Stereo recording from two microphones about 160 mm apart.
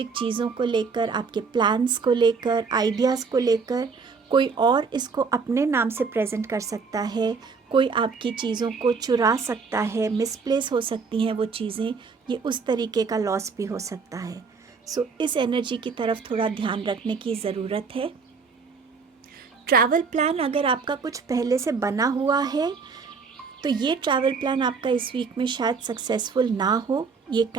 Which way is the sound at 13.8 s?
20° right (ahead or behind).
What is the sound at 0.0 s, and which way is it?
Speech, 30° right (ahead or behind).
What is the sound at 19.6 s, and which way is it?
A woman's voice, 65° right (ahead or behind).